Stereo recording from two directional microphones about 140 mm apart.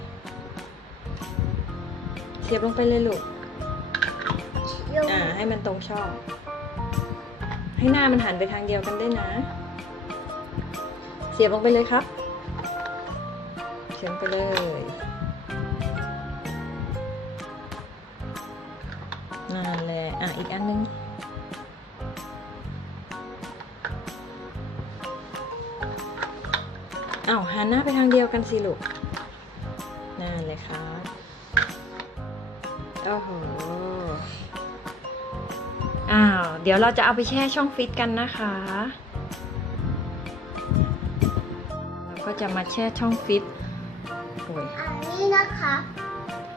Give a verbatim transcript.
เสียบลงไปเลยลูกอ่าให้มันตรงช่องให้หน้ามันหันไปทางเดียวกันด้วยนะเสียบลงไปเลยครับเสียบไปเลยนั่นแหละอ่ะอีกอันนึงอ้าวหันหน้าไปทางเดียวกันสิลูกนั่นเลยครับโอ้โหอ้าวเดี๋ยวเราจะเอาไปแช่ช่องฟิตกันนะคะเราก็จะมาแช่ช่องฟิตโอ้ยอันนี้นะคะ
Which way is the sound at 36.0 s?
15° left (ahead or behind).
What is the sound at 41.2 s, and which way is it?
Music, centre (ahead or behind).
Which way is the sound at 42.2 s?
15° left (ahead or behind).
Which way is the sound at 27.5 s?
40° left (ahead or behind).